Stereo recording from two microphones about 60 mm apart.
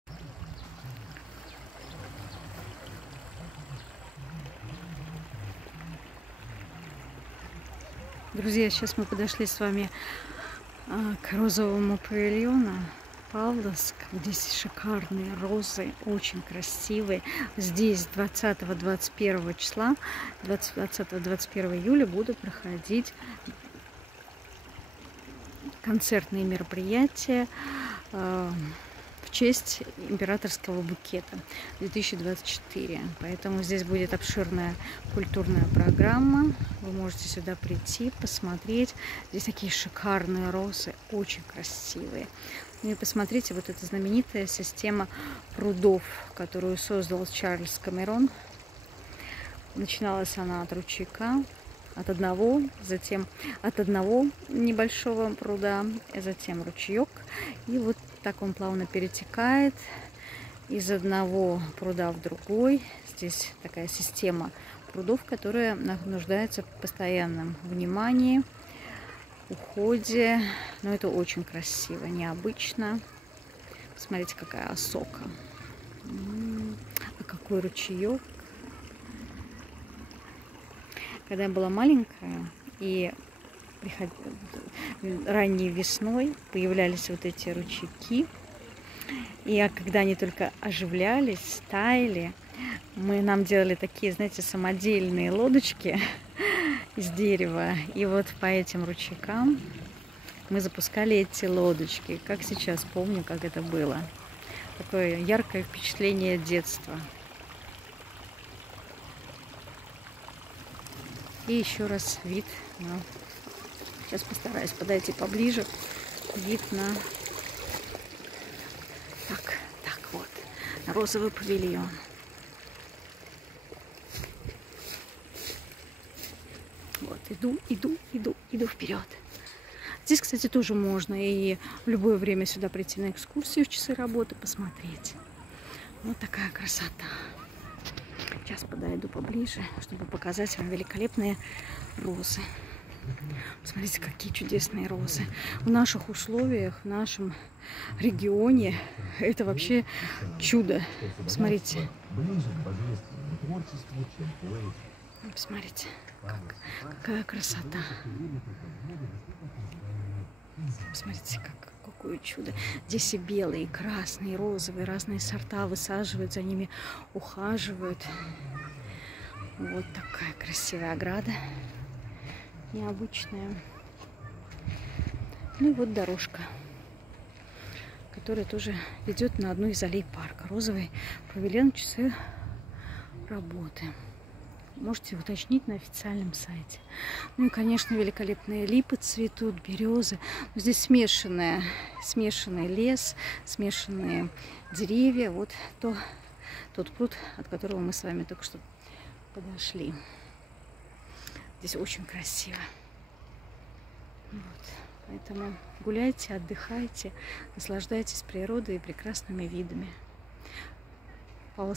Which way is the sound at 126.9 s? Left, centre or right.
Centre.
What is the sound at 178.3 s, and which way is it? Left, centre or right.
Speech, centre.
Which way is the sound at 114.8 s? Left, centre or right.
Right.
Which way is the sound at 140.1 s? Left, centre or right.
Centre.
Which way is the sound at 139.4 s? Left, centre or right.
Left.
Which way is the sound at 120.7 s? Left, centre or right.
Right.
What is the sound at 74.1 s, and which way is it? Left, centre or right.
Speech, centre.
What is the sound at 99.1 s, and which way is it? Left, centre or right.
Speech, centre.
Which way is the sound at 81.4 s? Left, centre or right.
Centre.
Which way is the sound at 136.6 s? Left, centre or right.
Centre.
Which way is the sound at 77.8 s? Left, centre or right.
Centre.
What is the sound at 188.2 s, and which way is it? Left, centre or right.
Speech, centre.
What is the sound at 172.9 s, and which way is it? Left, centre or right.
Speech, left.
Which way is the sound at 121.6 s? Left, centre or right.
Right.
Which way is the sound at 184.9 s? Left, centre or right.
Centre.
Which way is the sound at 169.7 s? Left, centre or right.
Centre.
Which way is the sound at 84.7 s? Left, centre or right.
Centre.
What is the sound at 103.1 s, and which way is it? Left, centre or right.
Speech, centre.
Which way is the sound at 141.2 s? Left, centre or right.
Centre.